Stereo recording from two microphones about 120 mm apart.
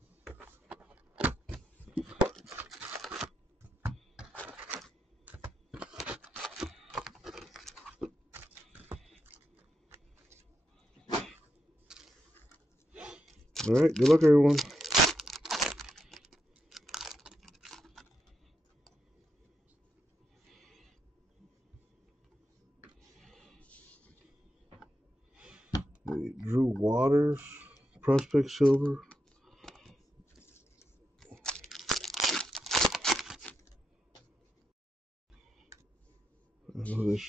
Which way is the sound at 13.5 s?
5° left (ahead or behind).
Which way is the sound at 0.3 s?
15° right (ahead or behind).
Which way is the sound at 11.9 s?
5° right (ahead or behind).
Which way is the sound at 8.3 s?
15° right (ahead or behind).